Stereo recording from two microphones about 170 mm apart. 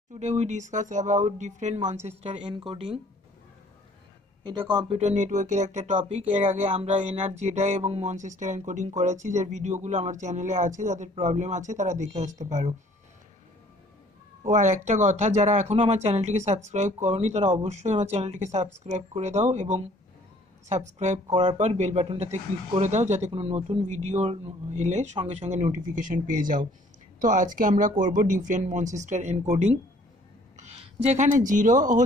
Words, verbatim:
Today we discuss about different Manchester encoding. এটা computer নেটওয়ার্কের একটা টপিক। এর আগে আমরা এনআর জেডা এবং ম্যানচেস্টার এনকোডিং করেছি, যার ভিডিওগুলো আমার চ্যানেলে আছে। যাদের প্রবলেম আছে তারা দেখে আসতে পারো। ও আর একটা কথা, যারা এখনো আমার চ্যানেলটিকে সাবস্ক্রাইব করোনি তারা অবশ্যই আমার চ্যানেলটিকে সাবস্ক্রাইব করে দাও এবং সাবস্ক্রাইব করার পর বেল বাটনটাতে ক্লিক করে দাও, যাতে কোনো নতুন ভিডিও এলে সঙ্গে সঙ্গে নোটিফিকেশন পেয়ে যাও। তো আজকে আমরা করব ডিফারেন্ট ম্যানচেস্টার এনকোডিং, যেখানে জিরো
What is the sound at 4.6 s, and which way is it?
Speech, 30° right (ahead or behind).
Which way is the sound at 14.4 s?
45° right (ahead or behind).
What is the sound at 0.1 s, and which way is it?
Speech, 45° right (ahead or behind).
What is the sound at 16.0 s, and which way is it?
Speech, 40° right (ahead or behind).